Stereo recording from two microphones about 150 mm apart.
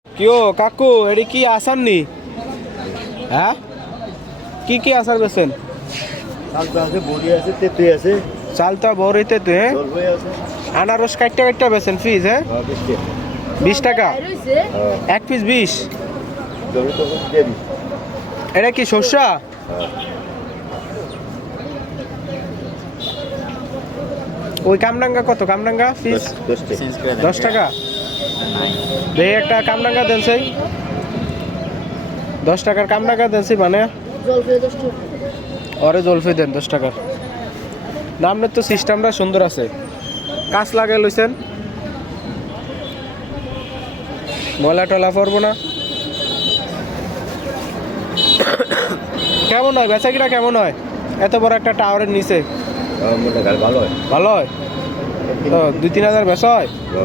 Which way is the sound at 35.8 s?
60° left (ahead or behind).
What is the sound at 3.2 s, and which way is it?
Speech, 35° left (ahead or behind).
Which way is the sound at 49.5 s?
40° left (ahead or behind).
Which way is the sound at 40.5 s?
20° left (ahead or behind).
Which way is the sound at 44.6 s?
55° left (ahead or behind).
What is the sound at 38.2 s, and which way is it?
Speech, 50° left (ahead or behind).